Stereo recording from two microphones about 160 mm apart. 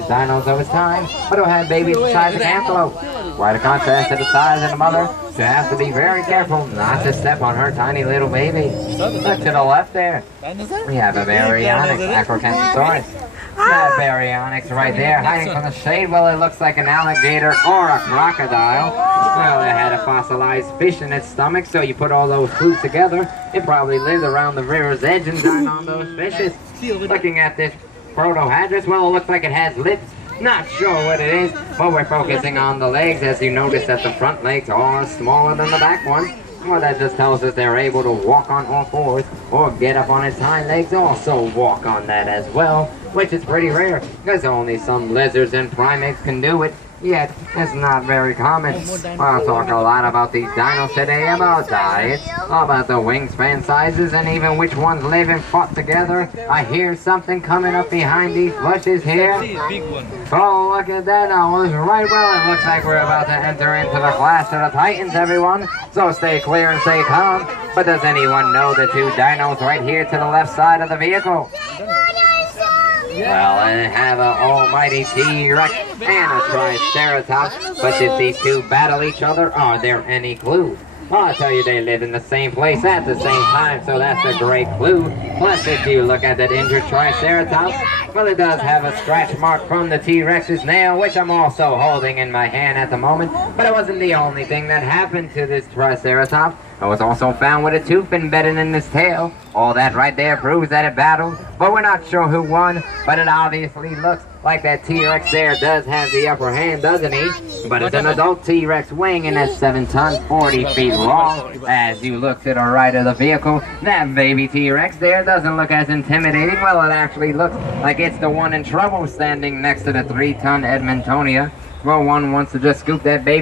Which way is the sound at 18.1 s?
65° left (ahead or behind).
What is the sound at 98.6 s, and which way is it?
Speech, 15° right (ahead or behind).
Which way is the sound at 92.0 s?
50° left (ahead or behind).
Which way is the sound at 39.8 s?
45° left (ahead or behind).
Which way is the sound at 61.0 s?
20° left (ahead or behind).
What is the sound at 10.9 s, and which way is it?
Speech, 30° right (ahead or behind).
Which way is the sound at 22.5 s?
35° left (ahead or behind).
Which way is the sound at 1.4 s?
55° left (ahead or behind).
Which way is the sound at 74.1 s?
60° left (ahead or behind).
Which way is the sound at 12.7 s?
40° right (ahead or behind).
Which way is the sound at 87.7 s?
70° left (ahead or behind).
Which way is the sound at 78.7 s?
40° left (ahead or behind).